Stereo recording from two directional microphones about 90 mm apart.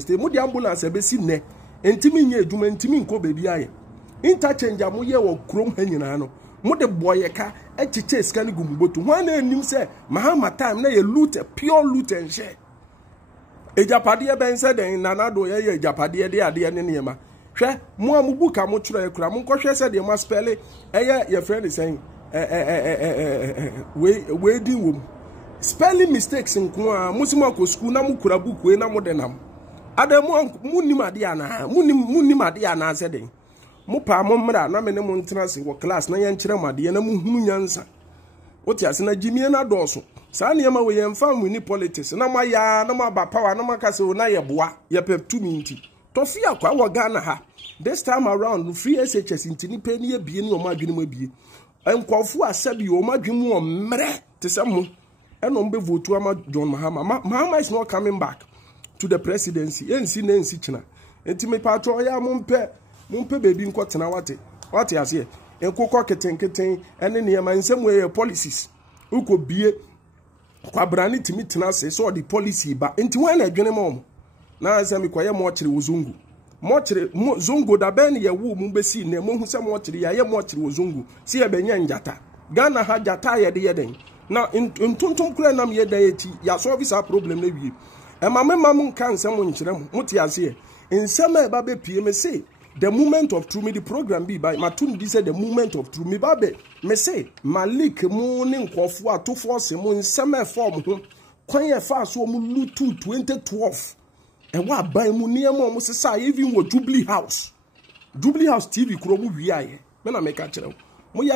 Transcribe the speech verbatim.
Mo di ambulance ebe si ne entimi nye edwuma entimi nko bebi aye interchange mo ye wo krom ha nyina no mo de boye ka echiche ska ni gumbotu ho na enim se mahama time na ye loot pure loot and share ejapade e ben se den nanado ye ye ejapade de ade ne ne ma hwe mo amubu ka mo turo e kura mo nkohwe se de mo spell eye ye friend saying eh eh eh we we di wo spelling mistakes nko a musima ko school na mo kura book we na mo de nam Adamu munimade ana munim munimade ana seden mo pa mo mra na me ne mo ntena se wo class na ye nkire made na mu hunu nyansa wote ase na jimie na doso sa ne ma we ye mfa mu ni politics na ma ya na ma ba power na ma ka se na ye boa ye pep two minti to fi akwa wo Ghana ha this time around free S H S ntini pe ni ebie ni o ma adwene ma bie enkofu asabi o ma dwemu o mre te se mo eno mbe votu ama John Mahama Mahama is not coming back to the presidency ensi na ensi china enti me patro ya mompe mompe bebi nkotena wate wate ase enkokọ ketenketen ene ne ma nsem we policies uko bie kwa brani timi tena se so the policy ba enti wan na adwene mom na nsem kwaye mo kire wozungu mo kire zungu da ben ye wu mu besi na mo hu se mo kire ya ye mo kire wozungu si ye benya njata Ghana ha jata ye de ye den na ntontom kura nam ye da echi ya solve this problem na wie Ema me mamun kan nsem nkyere mo muti ase nsem e ba be pie me say the moment of true me the program be by matun di say the moment of true me ba be me say Malik mu ne nkofo ato force mu nsem e form ho kwan ye fa so mu lutu twenty twelve e wa ban mu ne mo mo sesa even wo Jubilee House Jubilee House T V kuro mu wi aye me na me ka kire mo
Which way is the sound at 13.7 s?
25° left (ahead or behind).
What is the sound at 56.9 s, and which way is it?
Speech, 35° left (ahead or behind).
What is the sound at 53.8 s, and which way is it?
Speech, 25° left (ahead or behind).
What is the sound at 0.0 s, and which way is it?
A man's voice, 30° left (ahead or behind).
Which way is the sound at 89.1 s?
35° left (ahead or behind).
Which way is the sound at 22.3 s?
25° left (ahead or behind).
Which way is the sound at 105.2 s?
40° left (ahead or behind).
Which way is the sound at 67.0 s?
35° left (ahead or behind).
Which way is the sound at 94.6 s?
40° left (ahead or behind).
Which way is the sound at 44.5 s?
30° left (ahead or behind).